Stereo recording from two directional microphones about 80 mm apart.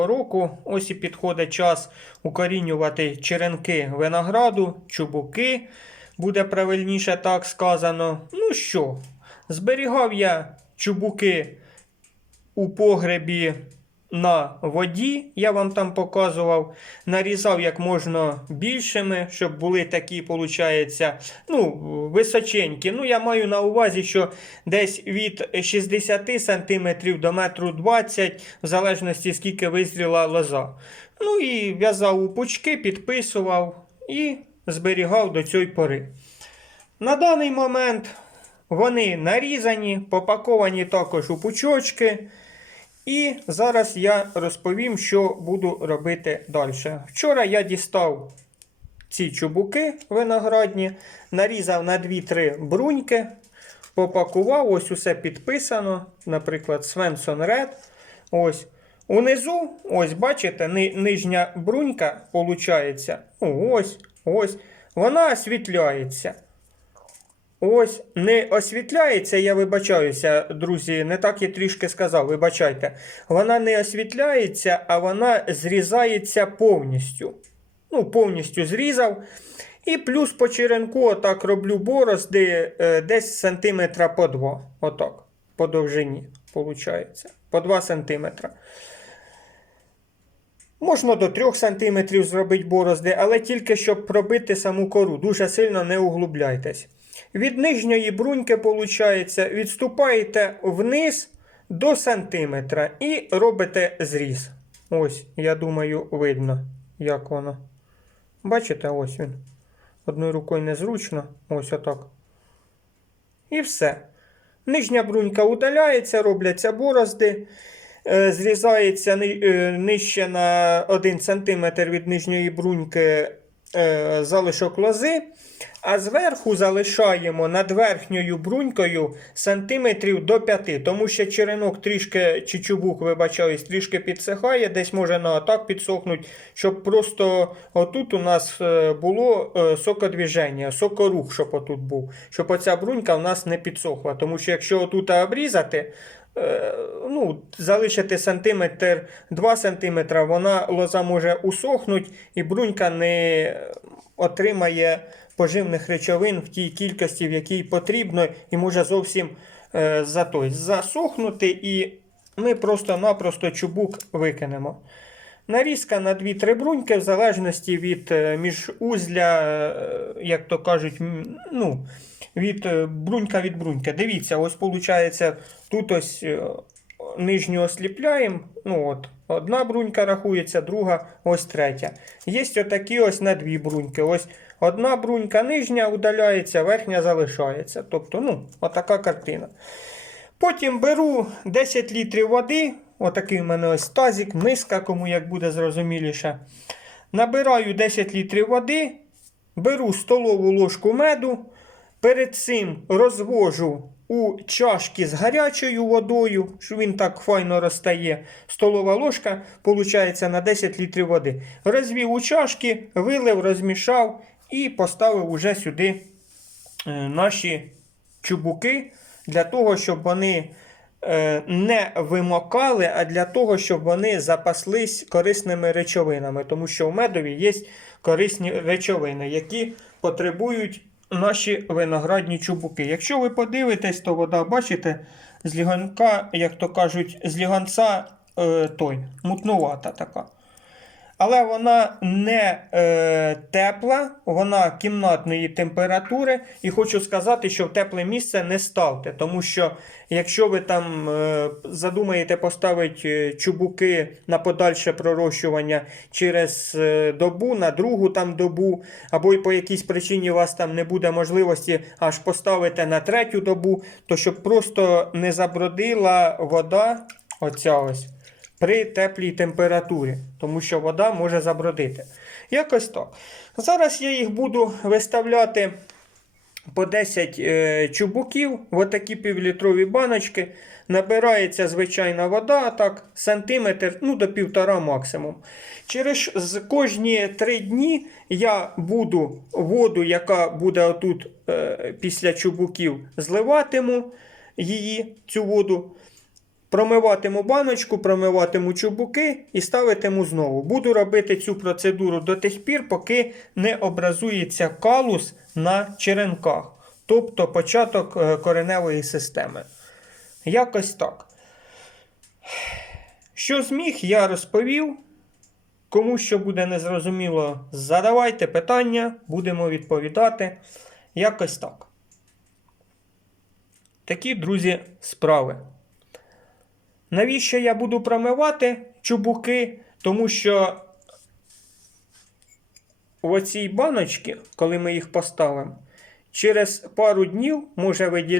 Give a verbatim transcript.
року. Ось і підходить час укорінювати черенки винограду, чубуки, буде правильніше так сказано. Ну що, зберігав я чубуки у погребі на воді, я вам там показував, нарізав як можна більшими, щоб були такі, виходить, ну, височенькі. Ну, я маю на увазі, що десь від шістдесяти сантиметрів до метра двадцять, в залежності скільки визріла лоза. Ну і в'язав у пучки, підписував і зберігав до цієї пори. На даний момент вони нарізані, попаковані також у пучочки. І зараз я розповім, що буду робити далі. Вчора я дістав ці чубуки виноградні, нарізав на дві-три бруньки, попакував, ось усе підписано, наприклад, Svensson Red. Ось. Унизу, ось бачите, нижня брунька, виходить, ось, ось, вона освітляється. Ось, не освітляється, я вибачаюся, друзі, не так я трішки сказав, вибачайте. Вона не освітляється, а вона зрізається повністю. Ну, повністю зрізав. І плюс по черенку отак роблю борозди е, десь сантиметра по два. Отак, по довжині, виходить. По два сантиметра. Можна до трьох сантиметрів зробити борозди, але тільки щоб пробити саму кору. Дуже сильно не углубляйтесь. Від нижньої бруньки, виходить, відступаєте вниз до сантиметра і робите зріз. Ось, я думаю, видно, як воно. Бачите, ось він. Одною рукою незручно. Ось отак. І все. Нижня брунька удаляється, робляться борозди. Зрізається нижче на один сантиметр від нижньої бруньки залишок лози. А зверху залишаємо над верхньою брунькою сантиметрів до п'яти, тому що черенок трішки, чи чубук, вибачаюсь, трішки підсихає, десь може на атак підсохнуть, щоб просто отут у нас було сокодвіження, сокорух, щоб отут був, щоб оця брунька в нас не підсохла, тому що якщо отут обрізати, ну, залишити сантиметр, два сантиметри, вона, лоза може усохнути і брунька не отримає поживних речовин в тій кількості, в якій потрібно, і може зовсім е, за той, засохнути, і ми просто-напросто чубук викинемо. Нарізка на дві-три бруньки, в залежності від міжузля, е, як то кажуть, ну, від брунька від бруньки. Дивіться, ось виходить, тут ось нижню осліпляємо. Ну от, одна брунька рахується, друга, ось третя. Є отакі ось на дві бруньки. Ось одна брунька нижня удаляється, верхня залишається. Тобто, ну, отака картина. Потім беру десять літрів води. Отакий в мене ось тазик, миска, кому як буде зрозуміліше. Набираю десять літрів води. Беру столову ложку меду. Перед цим розвожу у чашки з гарячою водою, що він так файно розтає. Столова ложка, виходить, на десять літрів води. Розвів у чашки, вилив, розмішав і поставив уже сюди наші чубуки, для того, щоб вони не вимокали, а для того, щоб вони запаслись корисними речовинами. Тому що в медові є корисні речовини, які потребують наші виноградні чубуки. Якщо ви подивитесь, то вода, бачите, з ліганка, як то кажуть, з ліганця е, той, мутнувата така. Але вона не е, тепла, вона кімнатної температури. І хочу сказати, що в тепле місце не ставте. Тому що, якщо ви там е, задумаєте поставити чубуки на подальше пророщування через е, добу, на другу там добу, або й по якійсь причині у вас там не буде можливості аж поставити на третю добу, то щоб просто не забродила вода, оця ось, при теплій температурі, тому що вода може забродити. Якось так. Зараз я їх буду виставляти по десять е, чубуків, в отакі півлітрові баночки. Набирається звичайна вода, так, сантиметр, ну до півтора максимум. Через кожні три дні я буду воду, яка буде отут е, після чубуків, зливатиму її, цю воду. Промиватиму баночку, промиватиму чубуки і ставитиму знову. Буду робити цю процедуру до тих пір, поки не образується калус на черенках. Тобто початок кореневої системи. Якось так. Що зміг, я розповів. Кому що буде незрозуміло, задавайте питання, будемо відповідати. Якось так. Такі, друзі, справи. Навіщо я буду промивати чубуки? Тому що в оцій баночці, коли ми їх поставимо, через пару днів може виділяти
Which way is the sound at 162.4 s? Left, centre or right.
Centre.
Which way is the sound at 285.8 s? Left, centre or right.
Centre.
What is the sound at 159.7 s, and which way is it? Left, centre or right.
Speech, left.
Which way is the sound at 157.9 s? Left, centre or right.
Left.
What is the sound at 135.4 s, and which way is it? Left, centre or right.
Speech, centre.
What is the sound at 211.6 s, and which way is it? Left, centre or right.
Speech, centre.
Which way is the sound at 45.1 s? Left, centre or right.
Left.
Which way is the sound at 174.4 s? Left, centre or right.
Left.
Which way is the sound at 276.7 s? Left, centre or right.
Centre.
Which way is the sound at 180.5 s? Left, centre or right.
Left.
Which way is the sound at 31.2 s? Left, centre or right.
Centre.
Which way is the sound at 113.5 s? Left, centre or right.
Left.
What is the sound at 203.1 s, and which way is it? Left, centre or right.
Speech, left.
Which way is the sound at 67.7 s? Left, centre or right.
Left.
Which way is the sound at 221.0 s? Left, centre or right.
Centre.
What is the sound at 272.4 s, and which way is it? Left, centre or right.
Speech, centre.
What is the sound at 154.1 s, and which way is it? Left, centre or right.
A man's voice, left.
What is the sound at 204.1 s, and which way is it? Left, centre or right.
Speech, left.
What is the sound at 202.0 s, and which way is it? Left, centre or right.
Speech, centre.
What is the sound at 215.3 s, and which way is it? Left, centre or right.
A man's voice, left.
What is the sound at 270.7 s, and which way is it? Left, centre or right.
Speech, centre.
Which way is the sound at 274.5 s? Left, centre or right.
Left.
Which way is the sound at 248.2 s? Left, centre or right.
Centre.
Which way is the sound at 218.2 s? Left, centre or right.
Left.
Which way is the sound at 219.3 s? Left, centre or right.
Left.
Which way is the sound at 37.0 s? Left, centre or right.
Centre.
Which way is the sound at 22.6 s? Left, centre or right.
Centre.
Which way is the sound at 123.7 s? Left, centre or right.
Left.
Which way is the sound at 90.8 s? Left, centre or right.
Left.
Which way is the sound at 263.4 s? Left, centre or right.
Left.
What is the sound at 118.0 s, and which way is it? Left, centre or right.
Speech, left.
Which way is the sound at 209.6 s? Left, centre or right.
Left.